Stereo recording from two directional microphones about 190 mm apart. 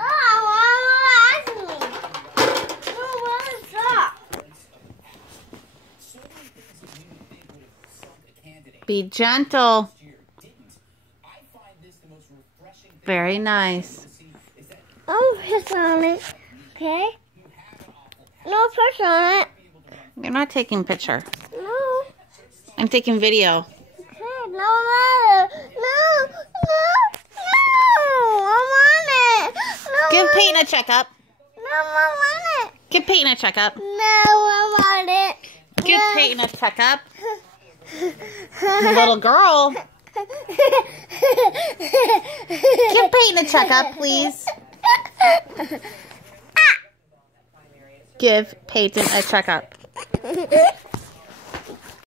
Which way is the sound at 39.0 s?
35° left (ahead or behind).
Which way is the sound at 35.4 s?
45° left (ahead or behind).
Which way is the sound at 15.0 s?
25° right (ahead or behind).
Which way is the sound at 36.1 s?
55° left (ahead or behind).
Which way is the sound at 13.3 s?
10° right (ahead or behind).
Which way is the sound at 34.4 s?
25° right (ahead or behind).